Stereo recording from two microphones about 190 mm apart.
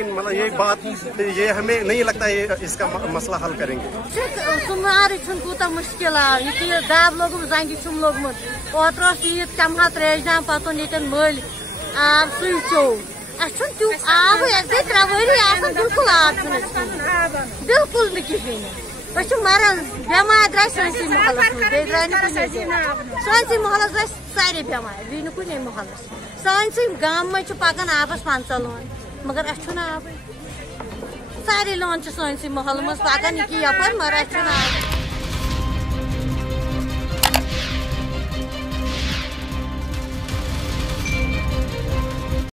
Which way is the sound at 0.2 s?
10° left (ahead or behind).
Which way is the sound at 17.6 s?
Centre (ahead or behind).